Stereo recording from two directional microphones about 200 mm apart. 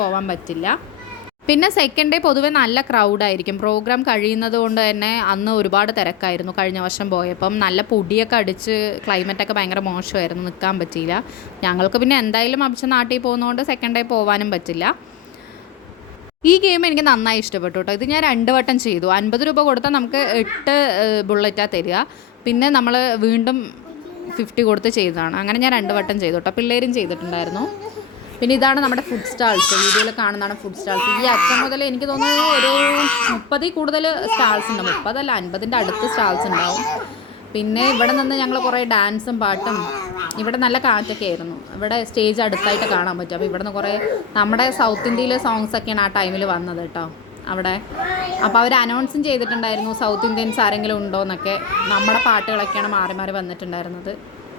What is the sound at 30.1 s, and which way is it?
A woman's voice, 20° left (ahead or behind).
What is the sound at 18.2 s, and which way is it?
A woman's voice, 50° left (ahead or behind).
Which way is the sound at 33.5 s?
25° left (ahead or behind).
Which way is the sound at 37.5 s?
25° left (ahead or behind).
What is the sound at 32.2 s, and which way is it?
Speech, centre (ahead or behind).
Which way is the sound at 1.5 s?
55° left (ahead or behind).